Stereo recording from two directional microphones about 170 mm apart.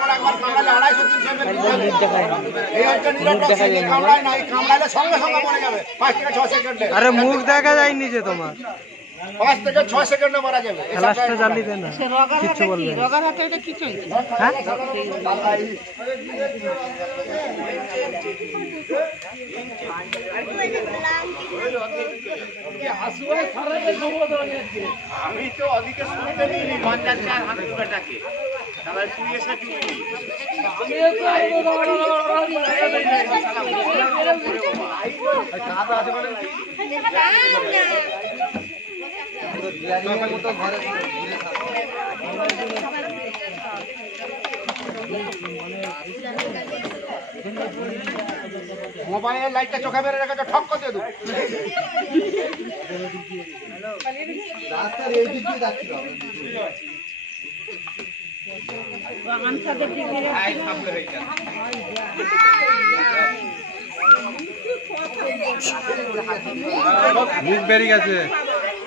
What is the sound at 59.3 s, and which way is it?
Speech, 40° right (ahead or behind).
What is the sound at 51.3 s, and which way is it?
A man's voice, 15° left (ahead or behind).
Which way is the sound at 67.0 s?
80° left.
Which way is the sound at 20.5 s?
45° right (ahead or behind).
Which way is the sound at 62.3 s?
90° left.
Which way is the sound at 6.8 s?
Centre (ahead or behind).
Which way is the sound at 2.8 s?
10° right (ahead or behind).